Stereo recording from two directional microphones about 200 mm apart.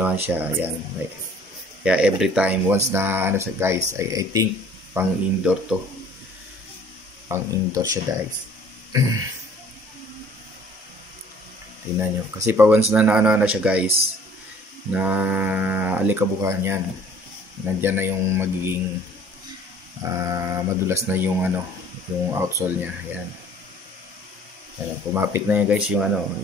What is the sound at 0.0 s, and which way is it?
Speech, 10° right (ahead or behind).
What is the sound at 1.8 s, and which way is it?
Speech, 5° right (ahead or behind).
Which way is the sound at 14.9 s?
5° right (ahead or behind).